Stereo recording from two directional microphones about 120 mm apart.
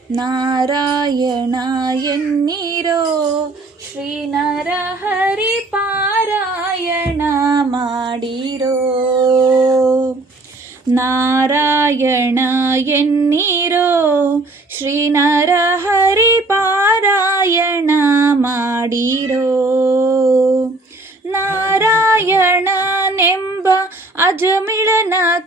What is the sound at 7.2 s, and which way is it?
Music, 20° right (ahead or behind).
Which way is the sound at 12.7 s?
20° right (ahead or behind).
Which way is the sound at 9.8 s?
20° right (ahead or behind).